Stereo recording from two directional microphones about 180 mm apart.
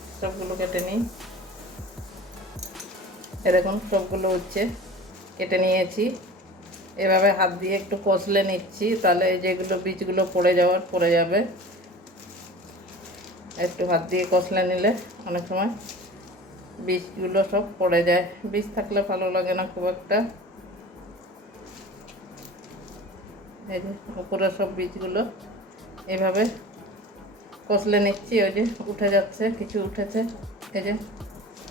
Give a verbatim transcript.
সবগুলো কেটে নিই। এরকম সবগুলো হচ্ছে কেটে নিয়েছি। এভাবে হাত দিয়ে একটু কষলে নিচ্ছি, তাহলে যেগুলো বীজগুলো পড়ে যাওয়ার পড়ে যাবে। একটু হাত দিয়ে কষলে নিলে অনেক সময় বীজগুলো সব পড়ে যায়, বীজ থাকলে ভালো লাগে না খুব একটা। এই যে উপরে সব বীজগুলো এভাবে কষলে নিচ্ছি। ওই যে উঠে যাচ্ছে, কিছু উঠেছে, এই যে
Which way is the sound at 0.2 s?
55° right (ahead or behind).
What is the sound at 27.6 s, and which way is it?
A woman's voice, 60° right (ahead or behind).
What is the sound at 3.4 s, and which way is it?
Speech, 55° right (ahead or behind).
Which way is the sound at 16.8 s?
55° right (ahead or behind).